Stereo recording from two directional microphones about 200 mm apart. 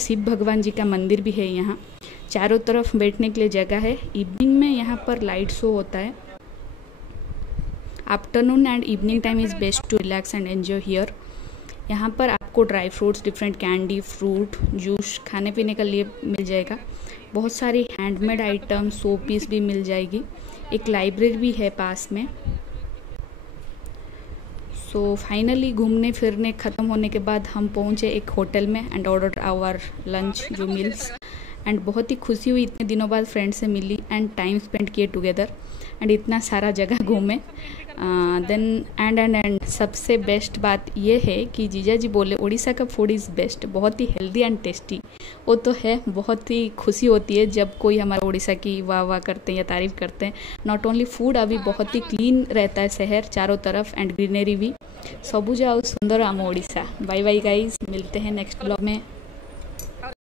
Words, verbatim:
शिव भगवान जी का मंदिर भी है यहाँ। चारों तरफ बैठने के लिए जगह है। इवनिंग में यहाँ पर लाइट शो होता है। Afternoon and evening time is best to relax and enjoy here. यहाँ पर आपको dry fruits, different candy, fruit, juice खाने पीने के लिए मिल जाएगा। बहुत सारी हैंडमेड आइटम, सो पीस भी मिल जाएगी। एक लाइब्रेरी भी है पास में। सो फाइनली घूमने फिरने ख़त्म होने के बाद हम पहुँचे एक होटल में एंड ऑर्डर आवर लंच जो मील्स। एंड बहुत ही खुशी हुई, इतने दिनों बाद फ्रेंड से मिली एंड टाइम स्पेंड किए टुगेदर एंड इतना सारा जगह घूमे। देन एंड एंड एंड सबसे बेस्ट बात ये है कि जीजा जी बोले उड़ीसा का फूड इज़ बेस्ट, बहुत ही हेल्दी एंड टेस्टी। वो तो है, बहुत ही खुशी होती है जब कोई हमारा उड़ीसा की वाह वाह करते हैं या तारीफ़ करते हैं। नॉट ओनली फूड, अभी बहुत ही क्लीन रहता है शहर चारों तरफ एंड ग्रीनरी भी। सबुज आउ सुंदर आम ओडिशा। बाय बाय गाइज, मिलते हैं नेक्स्ट ब्लॉग में।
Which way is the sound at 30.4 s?
25° left (ahead or behind).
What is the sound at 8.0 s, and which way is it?
A woman's voice, 35° left (ahead or behind).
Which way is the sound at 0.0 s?
35° left (ahead or behind).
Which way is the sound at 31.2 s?
35° left (ahead or behind).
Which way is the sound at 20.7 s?
35° left (ahead or behind).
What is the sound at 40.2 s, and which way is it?
A woman's voice, 35° left (ahead or behind).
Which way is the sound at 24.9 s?
35° left (ahead or behind).